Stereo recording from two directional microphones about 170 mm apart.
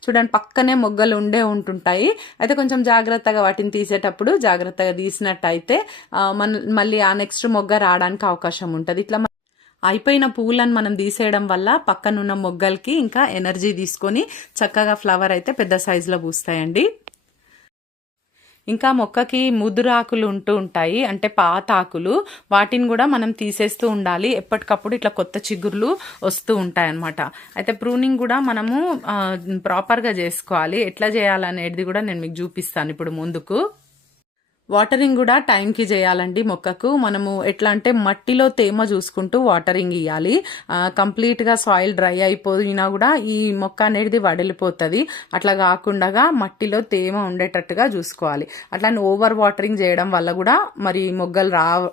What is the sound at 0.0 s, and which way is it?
A woman's voice, 25° left (ahead or behind).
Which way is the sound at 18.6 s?
10° left (ahead or behind).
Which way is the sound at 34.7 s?
35° left (ahead or behind).